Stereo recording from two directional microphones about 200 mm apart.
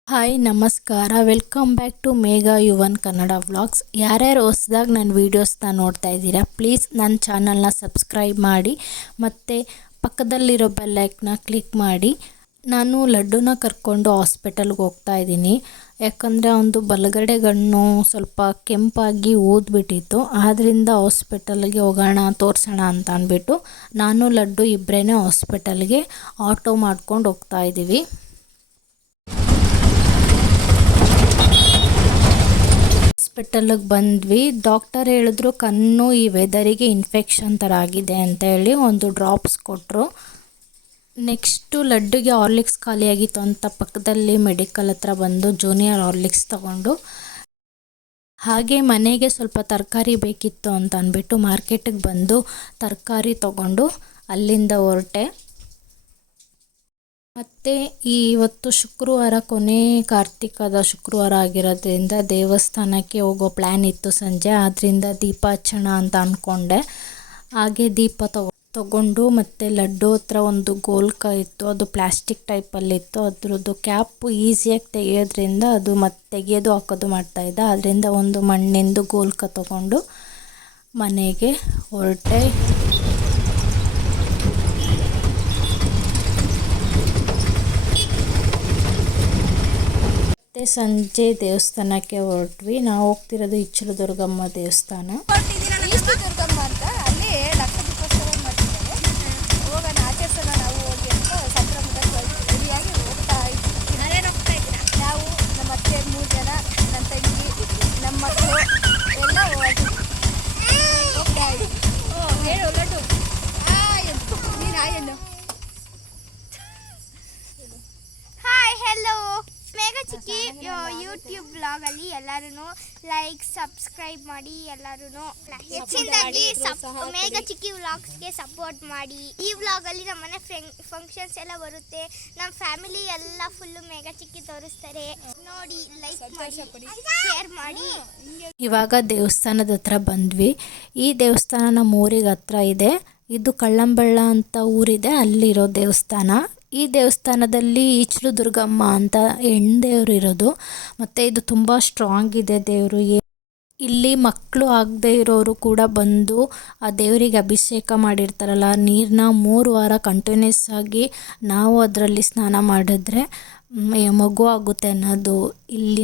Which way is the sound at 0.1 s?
65° left (ahead or behind).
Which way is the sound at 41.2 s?
55° left (ahead or behind).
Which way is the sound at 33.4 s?
50° left (ahead or behind).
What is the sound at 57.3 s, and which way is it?
Speech, 45° left (ahead or behind).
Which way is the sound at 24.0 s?
55° left (ahead or behind).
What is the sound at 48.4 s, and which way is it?
A woman's voice, 55° left (ahead or behind).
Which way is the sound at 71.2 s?
55° left (ahead or behind).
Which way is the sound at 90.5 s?
35° left (ahead or behind).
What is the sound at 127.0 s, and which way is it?
A child's voice, 5° left (ahead or behind).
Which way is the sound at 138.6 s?
55° left (ahead or behind).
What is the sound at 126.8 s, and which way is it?
Speech, 25° left (ahead or behind).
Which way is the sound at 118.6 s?
10° left (ahead or behind).